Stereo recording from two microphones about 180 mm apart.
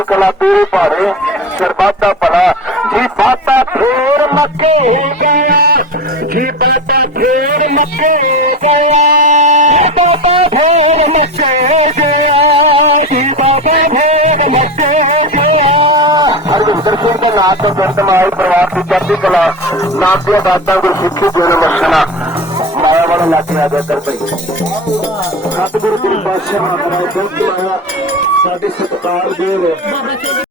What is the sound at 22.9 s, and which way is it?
Speech, 15° right (ahead or behind).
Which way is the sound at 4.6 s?
35° right (ahead or behind).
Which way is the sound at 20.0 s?
10° left (ahead or behind).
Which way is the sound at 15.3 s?
35° right (ahead or behind).